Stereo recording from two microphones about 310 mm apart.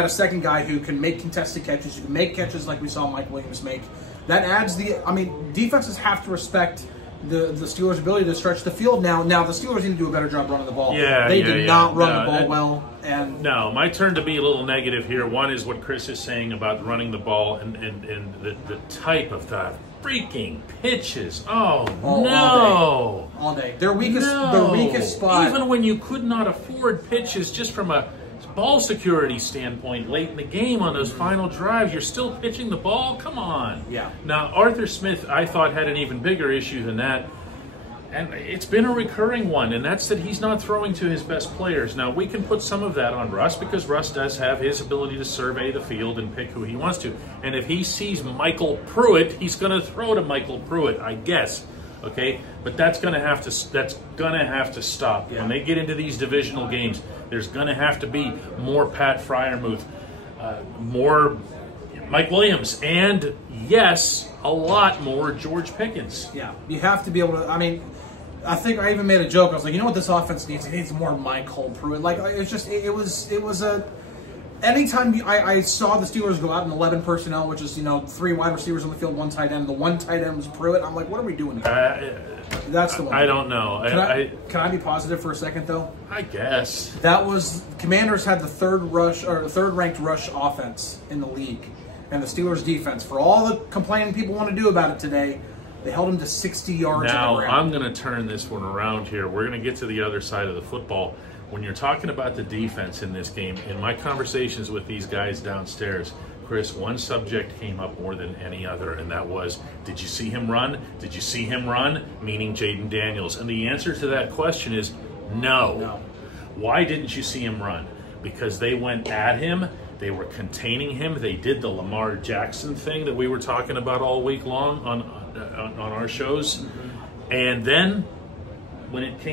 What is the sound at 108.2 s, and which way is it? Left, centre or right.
Speech, centre.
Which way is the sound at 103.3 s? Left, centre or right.
Centre.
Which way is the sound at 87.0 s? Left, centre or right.
Centre.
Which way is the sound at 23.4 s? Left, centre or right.
Centre.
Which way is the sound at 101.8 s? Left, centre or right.
Centre.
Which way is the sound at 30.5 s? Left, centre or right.
Centre.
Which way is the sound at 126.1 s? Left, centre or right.
Centre.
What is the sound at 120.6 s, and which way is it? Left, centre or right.
Speech, centre.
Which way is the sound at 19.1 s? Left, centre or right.
Centre.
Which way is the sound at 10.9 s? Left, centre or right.
Centre.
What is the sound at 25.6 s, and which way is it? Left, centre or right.
A man's voice, centre.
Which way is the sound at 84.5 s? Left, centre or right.
Centre.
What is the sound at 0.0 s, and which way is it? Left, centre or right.
Speech, centre.